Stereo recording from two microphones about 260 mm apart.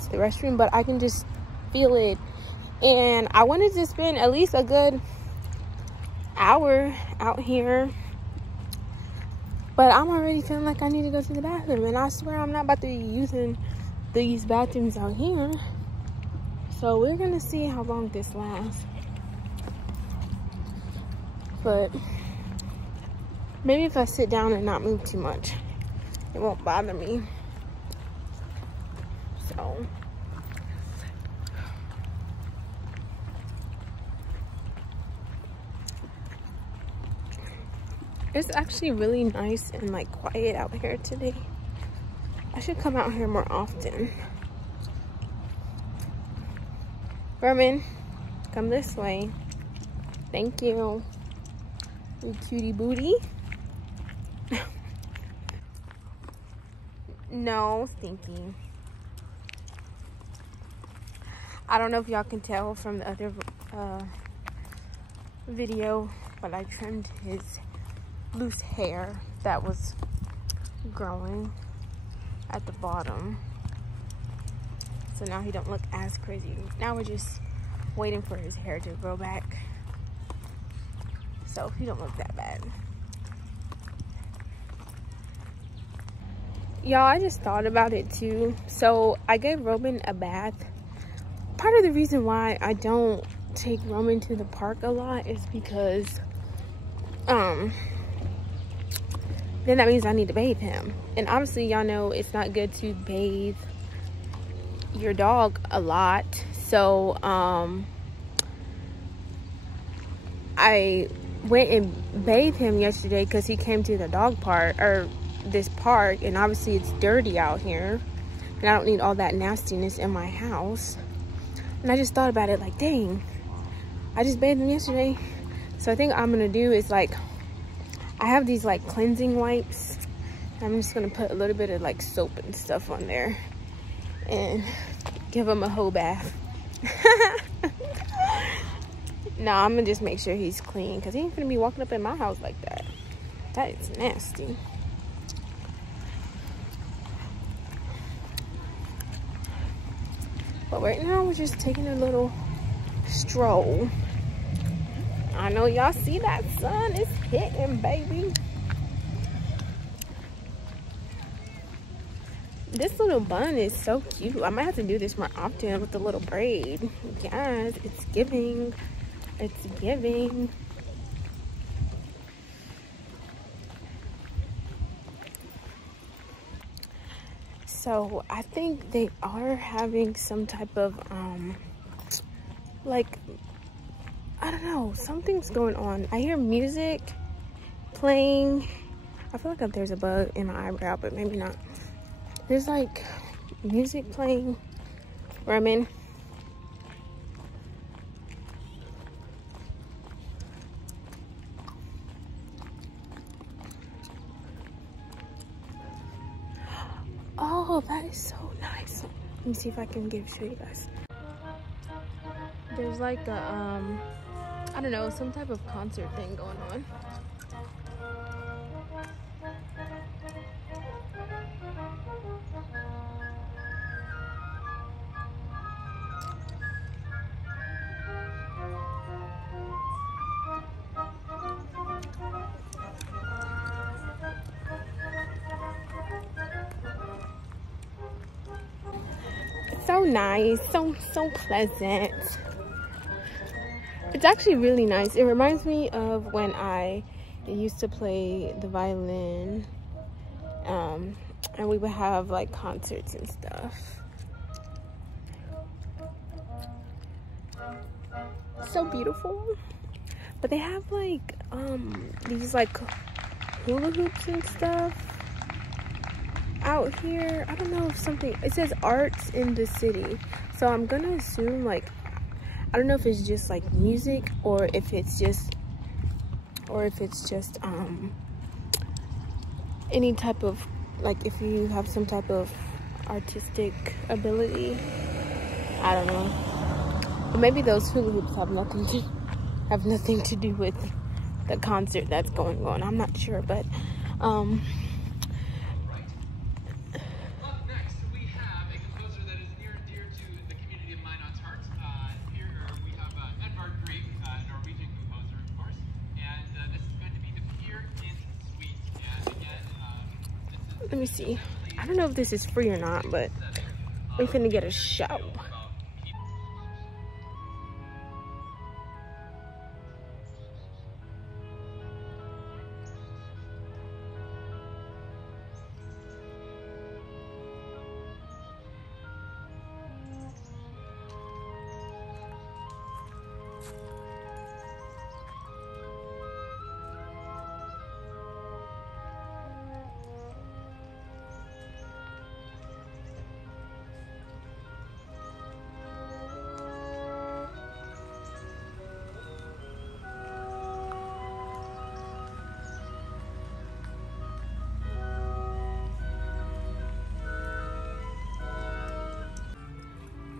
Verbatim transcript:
the restroom, but I can just feel it. And I wanted to spend at least a good hour out here, but I'm already feeling like I need to go to the bathroom, and I swear I'm not about to be using these bathrooms out here. So we're gonna see how long this lasts, but maybe if I sit down and not move too much, it won't bother me. So it's actually really nice and like quiet out here today. I should come out here more often. Vermin, come this way. Thank you. You cutie booty. No, Stinky. I don't know if y'all can tell from the other uh, video, but I trimmed his loose hair that was growing at the bottom, so now he don't look as crazy. Now we're just waiting for his hair to grow back, so he don't look that bad. Y'all, I just thought about it too. So I gave Roman a bath. Part of the reason why I don't take Roman to the park a lot is because um then that means I need to bathe him. And obviously, y'all know it's not good to bathe your dog a lot. So, um, I went and bathed him yesterday because he came to the dog park, or this park, and obviously it's dirty out here. And I don't need all that nastiness in my house. And I just thought about it like, dang, I just bathed him yesterday. So I think what I'm going to do is like, I have these like cleansing wipes. I'm just gonna put a little bit of like soap and stuff on there and give him a whole bath. No, I'm gonna just make sure he's clean because he ain't gonna be walking up in my house like that. That is nasty. But right now we're just taking a little stroll. I know y'all see that sun is hitting, baby. This little bun is so cute. I might have to do this more often with the little braid. Yes, it's giving. It's giving. So I think they are having some type of um like, I don't know, something's going on. I hear music playing. I feel like there's a bug in my eyebrow, but maybe not. There's like music playing. Roman, Oh, that is so nice. Let me see if I can get show you guys. There's like a um I don't know, some type of concert thing going on. So nice, so so pleasant. It's actually really nice. It reminds me of when I used to play the violin, um, and we would have like concerts and stuff. So beautiful. But they have like um these like hula hoops and stuff out here. I don't know if something, it says arts in the city, so I'm gonna assume like, I don't know if it's just like music or if it's just or if it's just um any type of, like if you have some type of artistic ability. I don't know, but maybe those hula hoops have nothing to have nothing to do with the concert that's going on. I'm not sure, but um let me see. I don't know if this is free or not, but we're finna get a show.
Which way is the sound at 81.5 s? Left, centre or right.
Centre.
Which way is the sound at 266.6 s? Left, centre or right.
Centre.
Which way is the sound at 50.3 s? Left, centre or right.
Centre.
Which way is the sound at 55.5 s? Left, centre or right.
Centre.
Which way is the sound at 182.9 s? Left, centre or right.
Centre.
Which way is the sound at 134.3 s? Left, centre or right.
Centre.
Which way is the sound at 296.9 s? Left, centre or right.
Centre.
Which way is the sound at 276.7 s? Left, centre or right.
Centre.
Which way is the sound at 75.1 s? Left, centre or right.
Centre.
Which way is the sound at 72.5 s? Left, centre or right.
Centre.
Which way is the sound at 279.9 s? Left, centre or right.
Centre.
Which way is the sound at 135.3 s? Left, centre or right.
Centre.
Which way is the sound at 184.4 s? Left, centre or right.
Centre.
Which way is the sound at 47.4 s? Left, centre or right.
Centre.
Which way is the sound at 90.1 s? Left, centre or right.
Centre.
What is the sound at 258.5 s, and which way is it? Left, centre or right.
Speech, centre.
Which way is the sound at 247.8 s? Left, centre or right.
Centre.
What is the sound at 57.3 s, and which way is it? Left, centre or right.
Speech, centre.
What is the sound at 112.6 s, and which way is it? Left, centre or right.
Speech, centre.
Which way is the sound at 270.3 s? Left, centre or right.
Centre.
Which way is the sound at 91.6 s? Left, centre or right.
Centre.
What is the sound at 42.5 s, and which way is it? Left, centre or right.
Speech, centre.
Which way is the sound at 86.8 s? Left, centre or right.
Centre.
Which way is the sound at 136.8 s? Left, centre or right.
Centre.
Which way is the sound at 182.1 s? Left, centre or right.
Centre.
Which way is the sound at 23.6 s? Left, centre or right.
Centre.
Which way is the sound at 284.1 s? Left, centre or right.
Right.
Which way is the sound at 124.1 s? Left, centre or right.
Centre.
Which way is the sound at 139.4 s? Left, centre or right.
Centre.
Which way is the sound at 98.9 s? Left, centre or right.
Centre.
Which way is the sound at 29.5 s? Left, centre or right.
Centre.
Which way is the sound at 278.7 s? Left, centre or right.
Centre.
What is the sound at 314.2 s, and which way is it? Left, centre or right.
Speech, centre.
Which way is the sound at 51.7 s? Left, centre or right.
Centre.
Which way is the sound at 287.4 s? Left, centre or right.
Centre.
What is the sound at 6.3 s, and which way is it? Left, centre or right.
A woman's voice, centre.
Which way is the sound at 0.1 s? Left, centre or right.
Centre.